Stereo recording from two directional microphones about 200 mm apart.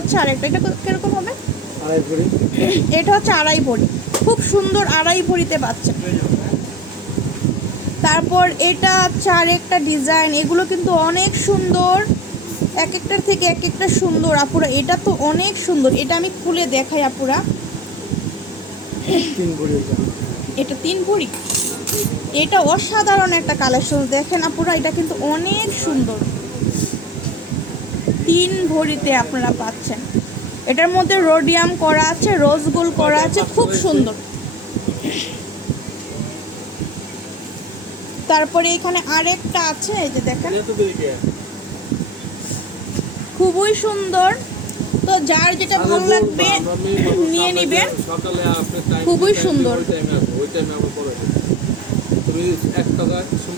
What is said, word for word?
আচ্ছা আরেকটা এটা কিরকম হবে? আড়াই ভরি। এটা হচ্ছে আড়াই ভরি, খুব সুন্দর আড়াই ভরিতে পাচ্ছে। তারপর এটা হচ্ছে আরেকটা ডিজাইন, এগুলো কিন্তু অনেক সুন্দর, এক একটার থেকে এক একটা সুন্দর আপুরা। এটা তো অনেক সুন্দর, এটা আমি খুলে দেখাই আপুরা। এটা তিন ভরি, এটা অসাধারণ একটা কালেকশন দেখেন আপুরা, এটা কিন্তু অনেক সুন্দর, তিন ভরিতে আপনারা পাচ্ছেন। এটার মধ্যে রোডিয়াম করা আছে, রোজ গোল্ড করা আছে, খুব সুন্দর। তারপরে এখানে আরেকটা আছে, এই যে দেখেন খুবই সুন্দর। তো যার যেটা ভালো লাগবে নিয়ে নেবেন, খুবই সুন্দর।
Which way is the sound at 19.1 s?
30° left (ahead or behind).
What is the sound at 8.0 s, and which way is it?
Speech, 15° left (ahead or behind).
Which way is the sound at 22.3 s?
25° left (ahead or behind).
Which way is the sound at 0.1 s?
10° left (ahead or behind).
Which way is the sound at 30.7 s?
10° left (ahead or behind).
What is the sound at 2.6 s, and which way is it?
Speech, 10° left (ahead or behind).